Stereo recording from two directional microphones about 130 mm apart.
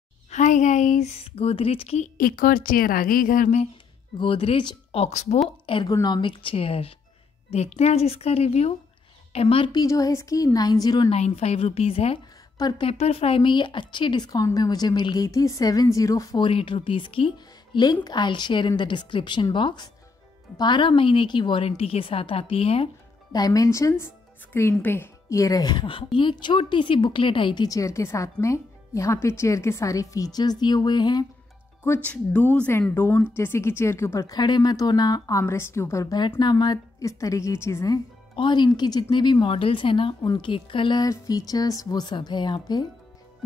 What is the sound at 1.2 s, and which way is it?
Speech, 45° left (ahead or behind).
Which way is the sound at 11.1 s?
55° left (ahead or behind).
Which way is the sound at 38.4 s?
35° left (ahead or behind).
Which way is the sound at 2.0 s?
90° left.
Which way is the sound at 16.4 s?
40° left (ahead or behind).